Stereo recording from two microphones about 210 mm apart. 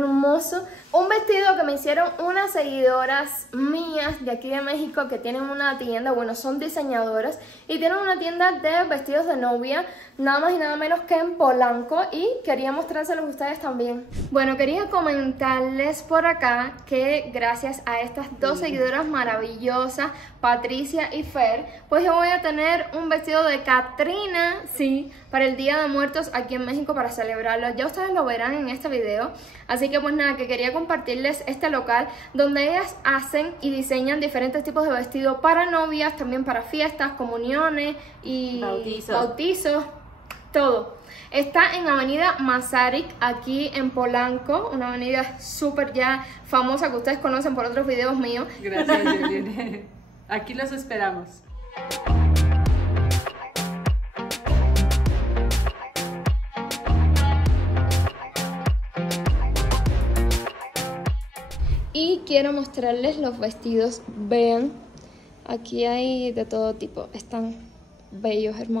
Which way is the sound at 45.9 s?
Centre (ahead or behind).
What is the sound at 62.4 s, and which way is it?
A woman's voice, centre (ahead or behind).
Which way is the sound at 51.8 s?
Centre (ahead or behind).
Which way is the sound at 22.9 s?
Centre (ahead or behind).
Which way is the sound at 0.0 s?
5° left (ahead or behind).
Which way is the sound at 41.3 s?
Centre (ahead or behind).